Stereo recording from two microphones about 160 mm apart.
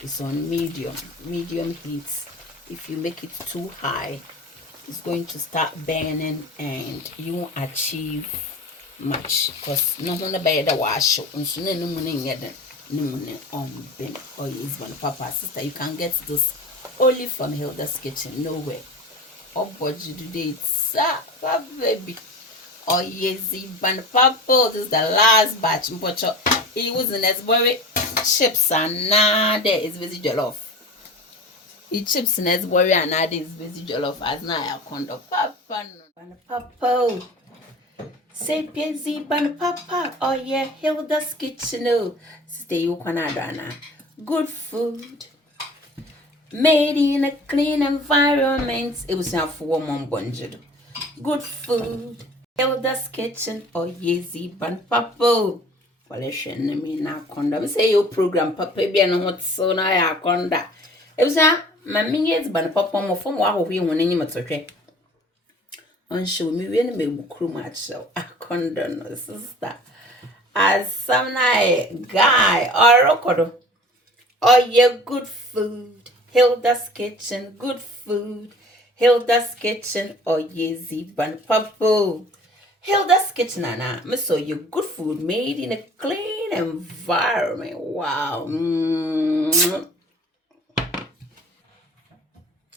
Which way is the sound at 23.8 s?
55° left (ahead or behind).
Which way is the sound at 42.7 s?
15° left (ahead or behind).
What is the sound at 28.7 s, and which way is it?
Speech, 45° left (ahead or behind).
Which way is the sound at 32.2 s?
55° left (ahead or behind).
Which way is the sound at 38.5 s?
5° right (ahead or behind).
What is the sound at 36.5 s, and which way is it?
Speech, 5° right (ahead or behind).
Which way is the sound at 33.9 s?
30° left (ahead or behind).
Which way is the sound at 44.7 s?
10° left (ahead or behind).